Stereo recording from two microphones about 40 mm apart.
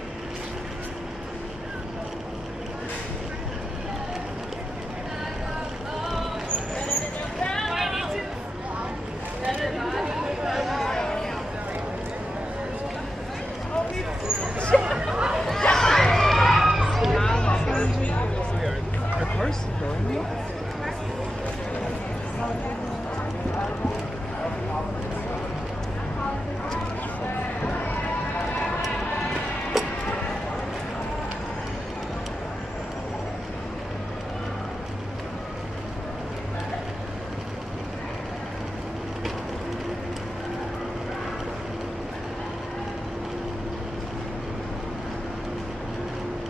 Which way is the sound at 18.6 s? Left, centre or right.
Centre.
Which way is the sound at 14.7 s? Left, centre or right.
Centre.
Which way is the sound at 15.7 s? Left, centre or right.
Centre.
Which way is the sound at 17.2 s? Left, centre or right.
Centre.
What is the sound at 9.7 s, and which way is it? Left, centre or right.
Chatter, centre.